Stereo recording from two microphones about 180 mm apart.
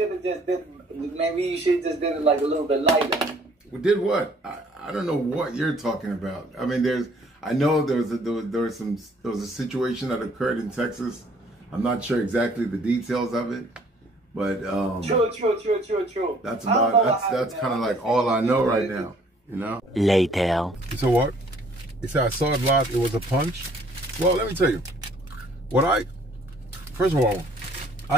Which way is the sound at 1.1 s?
35° right (ahead or behind).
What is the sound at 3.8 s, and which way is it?
Speech, 5° right (ahead or behind).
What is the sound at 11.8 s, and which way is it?
Speech, 5° right (ahead or behind).